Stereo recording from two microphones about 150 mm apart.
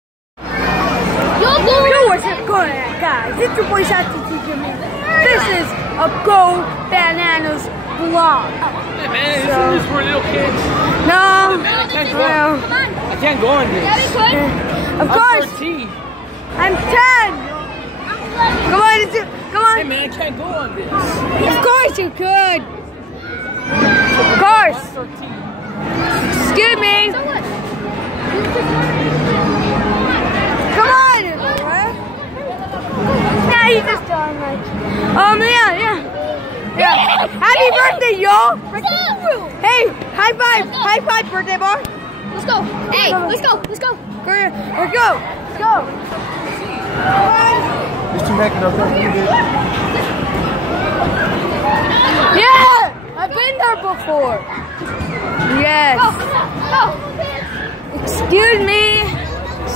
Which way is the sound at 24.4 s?
Centre (ahead or behind).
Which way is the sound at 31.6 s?
30° right (ahead or behind).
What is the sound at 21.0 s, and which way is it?
Speech, 45° right (ahead or behind).